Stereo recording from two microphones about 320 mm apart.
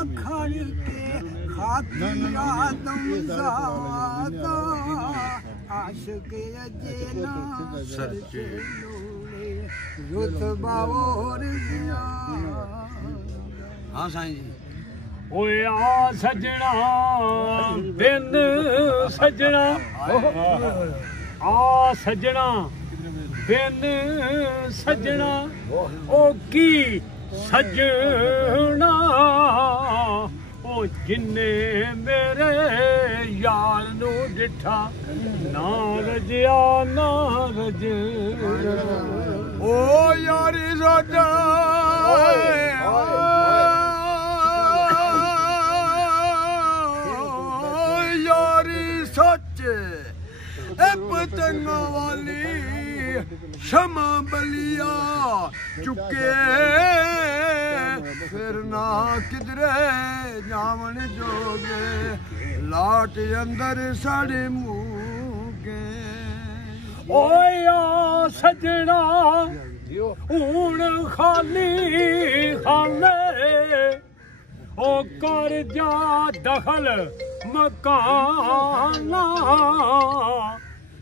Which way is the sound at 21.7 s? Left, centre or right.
Centre.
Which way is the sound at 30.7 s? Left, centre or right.
Centre.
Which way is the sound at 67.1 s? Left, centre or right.
Centre.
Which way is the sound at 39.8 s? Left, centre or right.
Centre.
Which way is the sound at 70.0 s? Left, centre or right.
Left.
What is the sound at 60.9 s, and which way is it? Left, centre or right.
Music, centre.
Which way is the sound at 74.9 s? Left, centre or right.
Centre.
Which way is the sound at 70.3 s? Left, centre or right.
Centre.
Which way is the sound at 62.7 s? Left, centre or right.
Centre.